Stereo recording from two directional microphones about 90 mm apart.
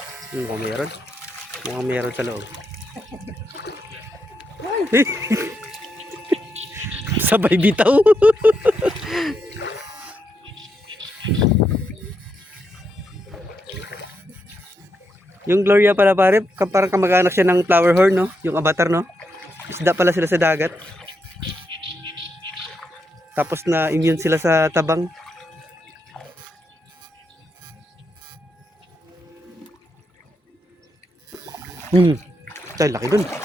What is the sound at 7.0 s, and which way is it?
Speech, 20° right (ahead or behind).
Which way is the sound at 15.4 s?
25° right (ahead or behind).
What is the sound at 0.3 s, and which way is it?
Speech, 15° right (ahead or behind).